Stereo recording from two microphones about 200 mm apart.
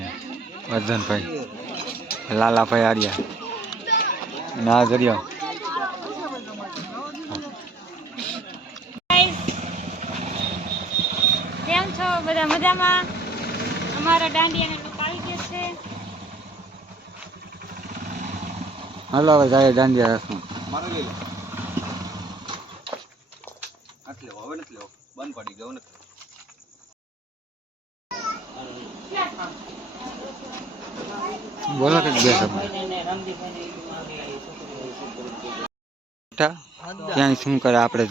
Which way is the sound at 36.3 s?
5° right (ahead or behind).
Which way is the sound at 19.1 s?
25° right (ahead or behind).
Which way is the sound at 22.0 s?
25° right (ahead or behind).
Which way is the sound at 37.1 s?
Centre (ahead or behind).